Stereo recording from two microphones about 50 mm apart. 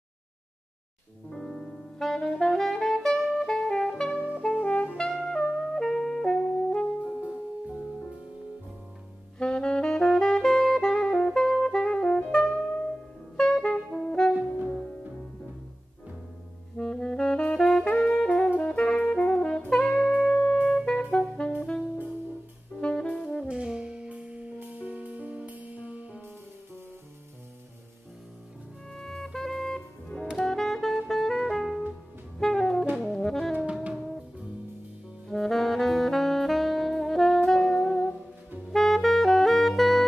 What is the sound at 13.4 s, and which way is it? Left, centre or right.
Brass instrument, centre.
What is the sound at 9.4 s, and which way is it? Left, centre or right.
Saxophone, centre.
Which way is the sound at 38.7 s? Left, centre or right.
Centre.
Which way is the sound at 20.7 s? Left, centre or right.
Centre.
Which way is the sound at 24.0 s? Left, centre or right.
Right.